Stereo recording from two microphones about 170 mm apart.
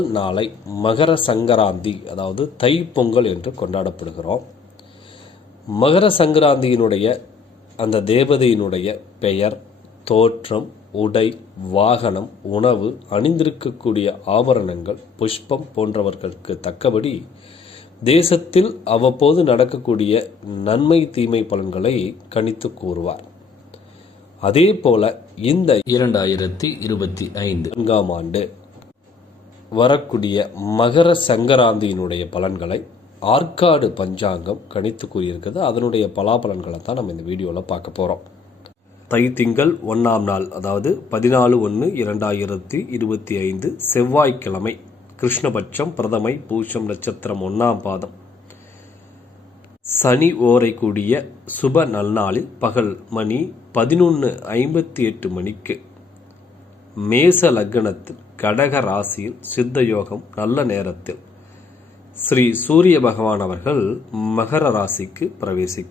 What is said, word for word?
நாளை மகர சங்கராந்தி, அதாவது தைப்பொங்கல் என்று கொண்டாடப்படுகிறோம். மகர சங்கராந்தியினுடைய அந்த தேவதையினுடைய பெயர், தோற்றம், உடை, வாகனம், உணவு, அணிந்திருக்கக்கூடிய ஆபரணங்கள், புஷ்பம் போன்றவர்களுக்கு தக்கபடி தேசத்தில் அவ்வப்போது நடக்கக்கூடிய நன்மை தீமை பலன்களை கணித்து கூறுவார். அதே போல இந்த இரண்டாயிரத்தி இருபத்தி ஐந்து நான்காம் ஆண்டு வரக்கூடிய மகர சங்கராந்தியினுடைய பலன்களை ஆற்காடு பஞ்சாங்கம் கணித்து கூறியிருக்கிறது. அதனுடைய பலாபலன்களை தான் நம்ம இந்த வீடியோவில் பார்க்க போகிறோம். தை திங்கள் ஒன்றாம் நாள், அதாவது பதினாலு ஒன்று இரண்டாயிரத்தி இருபத்தி ஐந்து செவ்வாய்க்கிழமை, கிருஷ்ணபட்சம், பிரதமை, பூஷம் நட்சத்திரம், ஒன்றாம் பாதம், சனி ஓரை கூடிய சுப நல்நாளில் பகல் மணி பதினொன்று ஐம்பத்தி எட்டு மணிக்கு மேச லக்னத்தில் கடக ராசியில் சித்த யோகம் நல்ல நேரத்தில் ஸ்ரீ சூரிய பகவான் அவர்கள் மகர ராசிக்கு பிரவேசிக்க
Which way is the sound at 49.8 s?
15° left (ahead or behind).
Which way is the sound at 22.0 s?
35° left (ahead or behind).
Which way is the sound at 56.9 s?
10° left (ahead or behind).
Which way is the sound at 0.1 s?
30° left (ahead or behind).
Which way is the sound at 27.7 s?
40° left (ahead or behind).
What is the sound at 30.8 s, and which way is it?
A man's voice, 30° left (ahead or behind).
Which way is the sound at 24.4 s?
35° left (ahead or behind).